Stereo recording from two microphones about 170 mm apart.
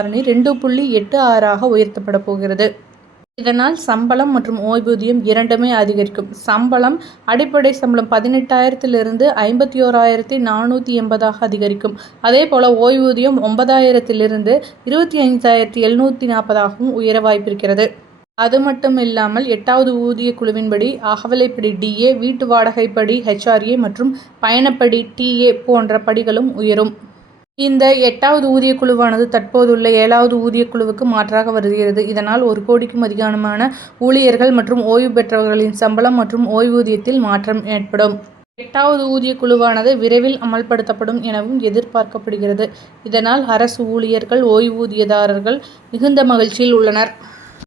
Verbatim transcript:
ரெண்டு புள்ளி எட்டு ஆறாக உயர்த்தப்பட போகிறது. இதனால் சம்பளம் மற்றும் ஓய்வூதியம் இரண்டுமே அதிகரிக்கும். சம்பளம் அடிப்படை சம்பளம் பதினெட்டாயிரத்திலிருந்து ஐம்பத்தி ஓராயிரத்தி நானூற்றி எண்பதாக அதிகரிக்கும். அதே போல் ஓய்வூதியம் ஒன்பதாயிரத்திலிருந்து இருபத்தி ஐந்தாயிரத்தி எழுநூற்றி நாற்பதாகவும் உயர வாய்ப்பிருக்கிறது. அது மட்டும் இல்லாமல் எட்டாவது ஊதிய குழுவின்படி அகவிலைப்படி டிஏ, வீட்டு வாடகைப்படி ஹெச்ஆர்ஏ மற்றும் பயணப்படி டிஏ போன்ற படிகளும் உயரும். இந்த எட்டாவது ஊதிய குழுவானது தற்போதுள்ள ஏழாவது ஊதிய குழுவுக்கு மாற்றாக வருகிறது. இதனால் ஒரு கோடிக்கும் அதிகமான ஊழியர்கள் மற்றும் ஓய்வு பெற்றவர்களின் சம்பளம் மற்றும் ஓய்வூதியத்தில் மாற்றம் ஏற்படும். எட்டாவது ஊதிய குழுவானது விரைவில் அமல்படுத்தப்படும் எனவும் எதிர்பார்க்கப்படுகிறது. இதனால் அரசு ஊழியர்கள், ஓய்வூதியதாரர்கள் மிகுந்த மகிழ்ச்சியில் உள்ளனர்.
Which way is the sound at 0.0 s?
25° right (ahead or behind).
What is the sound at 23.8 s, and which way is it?
Speech, 25° right (ahead or behind).